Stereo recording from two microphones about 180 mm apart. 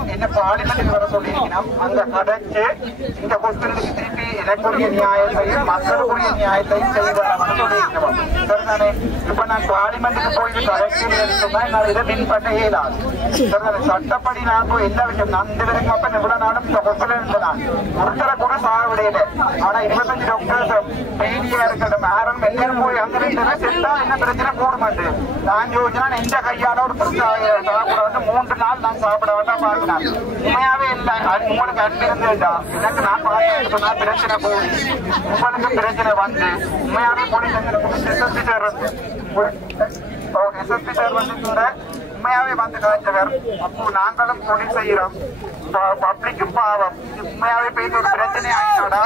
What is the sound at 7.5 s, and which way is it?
Speech, 10° left (ahead or behind).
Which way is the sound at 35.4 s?
Centre (ahead or behind).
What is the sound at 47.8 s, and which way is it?
Speech, 10° left (ahead or behind).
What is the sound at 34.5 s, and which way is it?
Speech, 55° left (ahead or behind).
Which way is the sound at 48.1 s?
Centre (ahead or behind).